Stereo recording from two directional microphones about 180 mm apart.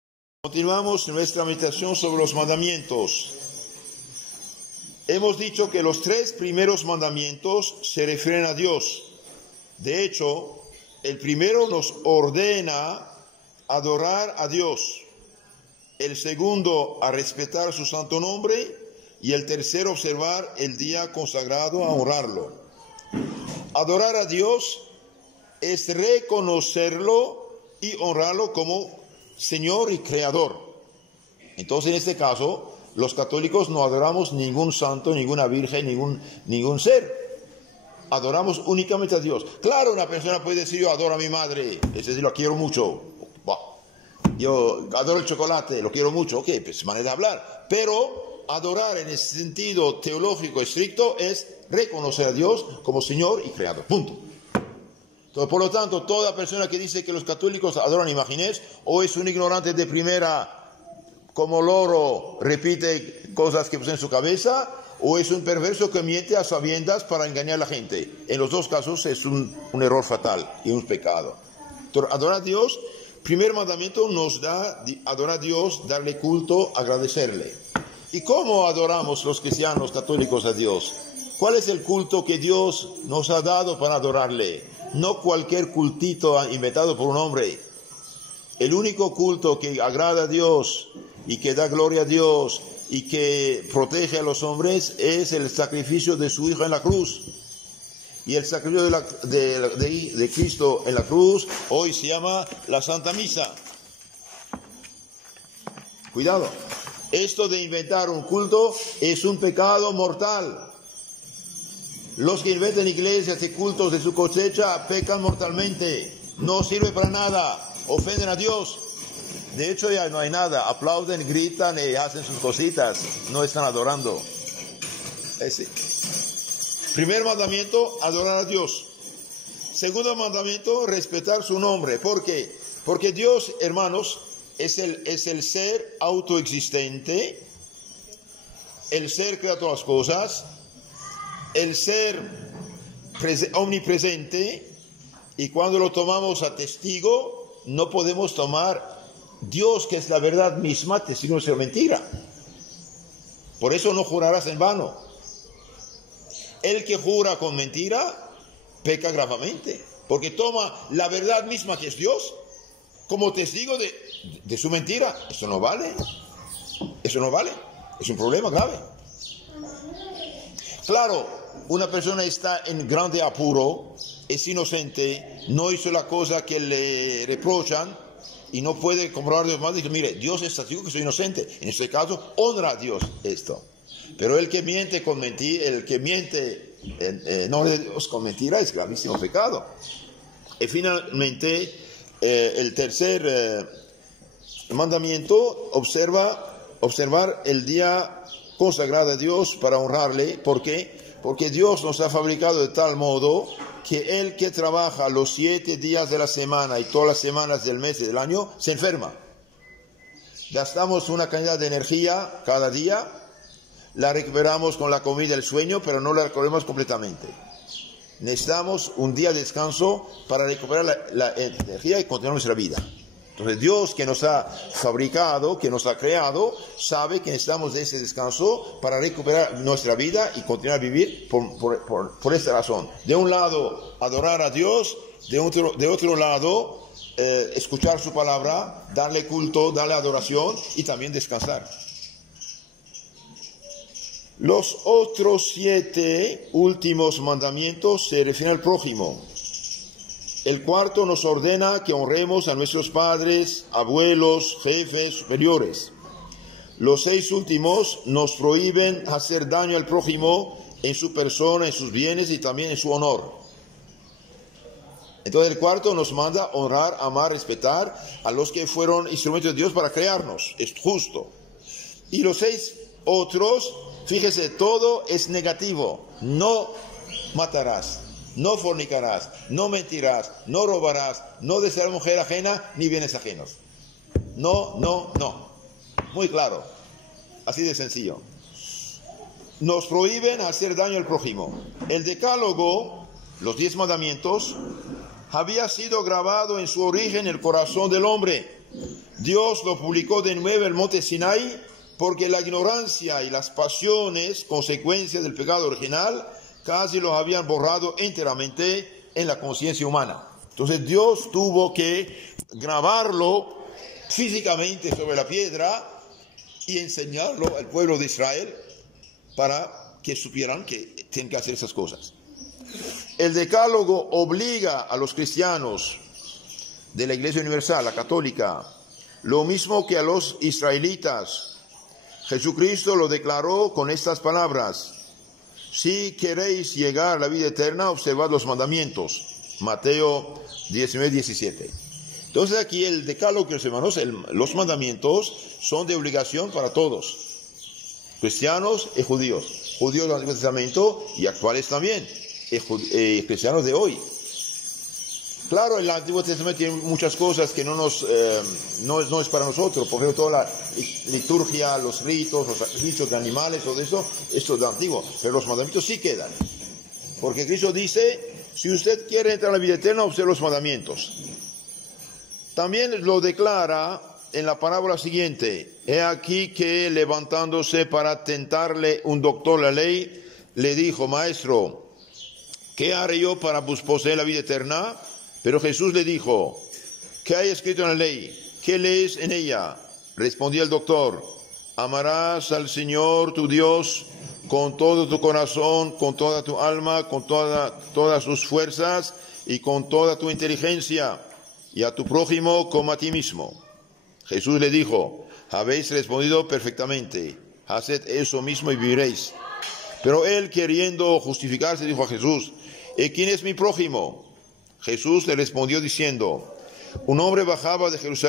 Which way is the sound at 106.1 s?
25° left (ahead or behind).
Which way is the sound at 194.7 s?
30° left (ahead or behind).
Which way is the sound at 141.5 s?
35° left (ahead or behind).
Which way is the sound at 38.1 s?
30° left (ahead or behind).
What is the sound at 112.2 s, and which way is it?
A man's voice, 25° left (ahead or behind).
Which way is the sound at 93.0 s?
25° left (ahead or behind).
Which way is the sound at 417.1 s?
25° left (ahead or behind).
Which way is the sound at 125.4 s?
40° left (ahead or behind).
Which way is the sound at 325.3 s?
25° left (ahead or behind).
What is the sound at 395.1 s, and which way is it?
Mantra, 25° left (ahead or behind).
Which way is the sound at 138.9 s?
35° left (ahead or behind).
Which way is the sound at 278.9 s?
40° left (ahead or behind).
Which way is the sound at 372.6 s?
30° left (ahead or behind).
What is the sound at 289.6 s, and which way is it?
A man's voice, 35° left (ahead or behind).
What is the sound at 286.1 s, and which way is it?
A man's voice, 35° left (ahead or behind).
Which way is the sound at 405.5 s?
25° left (ahead or behind).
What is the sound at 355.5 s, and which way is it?
A man's voice, 25° left (ahead or behind).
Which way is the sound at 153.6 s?
40° left (ahead or behind).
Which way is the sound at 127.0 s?
40° left (ahead or behind).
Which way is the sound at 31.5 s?
30° left (ahead or behind).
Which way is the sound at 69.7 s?
15° left (ahead or behind).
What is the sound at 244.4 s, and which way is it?
A man's voice, 35° left (ahead or behind).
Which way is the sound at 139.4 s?
30° left (ahead or behind).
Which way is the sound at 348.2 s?
25° left (ahead or behind).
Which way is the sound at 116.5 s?
25° left (ahead or behind).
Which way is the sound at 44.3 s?
30° left (ahead or behind).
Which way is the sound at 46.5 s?
30° left (ahead or behind).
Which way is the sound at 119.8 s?
20° left (ahead or behind).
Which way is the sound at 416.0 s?
30° left (ahead or behind).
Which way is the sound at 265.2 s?
30° left (ahead or behind).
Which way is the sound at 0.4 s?
30° left (ahead or behind).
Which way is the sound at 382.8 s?
25° left (ahead or behind).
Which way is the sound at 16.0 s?
40° left (ahead or behind).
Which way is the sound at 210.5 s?
25° left (ahead or behind).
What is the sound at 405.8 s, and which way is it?
Mantra, 25° left (ahead or behind).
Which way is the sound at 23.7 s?
40° left (ahead or behind).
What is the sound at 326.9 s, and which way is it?
A man's voice, 20° left (ahead or behind).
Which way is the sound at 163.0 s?
35° left (ahead or behind).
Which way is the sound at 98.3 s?
20° left (ahead or behind).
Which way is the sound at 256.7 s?
30° left (ahead or behind).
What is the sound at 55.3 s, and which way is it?
A man's voice, 25° left (ahead or behind).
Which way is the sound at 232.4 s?
25° left (ahead or behind).